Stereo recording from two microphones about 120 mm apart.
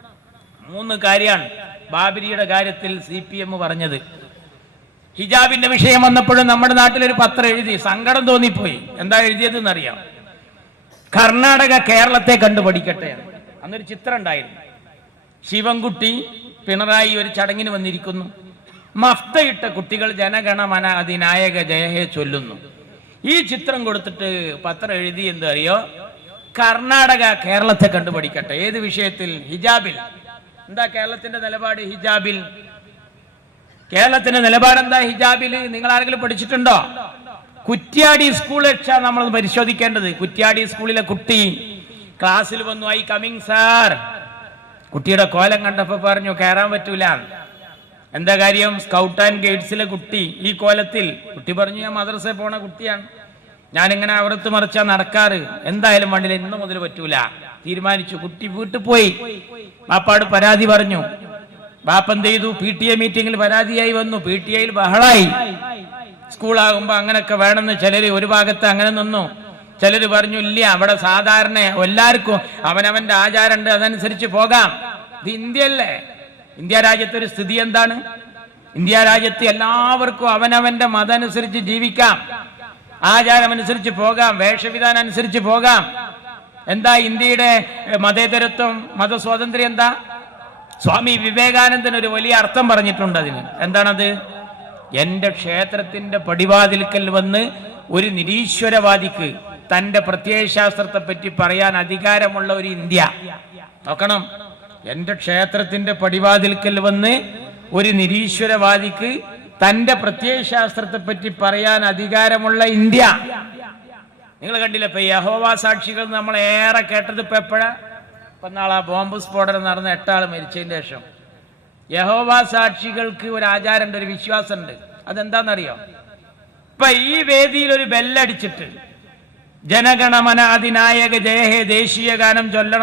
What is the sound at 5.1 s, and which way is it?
A man's voice, 20° right (ahead or behind).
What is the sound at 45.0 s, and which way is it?
A man's voice, 20° right (ahead or behind).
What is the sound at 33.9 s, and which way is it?
A man's voice, 20° right (ahead or behind).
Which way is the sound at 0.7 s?
15° right (ahead or behind).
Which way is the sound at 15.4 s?
15° right (ahead or behind).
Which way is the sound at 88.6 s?
15° right (ahead or behind).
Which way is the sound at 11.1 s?
20° right (ahead or behind).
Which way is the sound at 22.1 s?
15° right (ahead or behind).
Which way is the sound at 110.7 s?
20° right (ahead or behind).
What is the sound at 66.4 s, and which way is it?
A man's voice, 20° right (ahead or behind).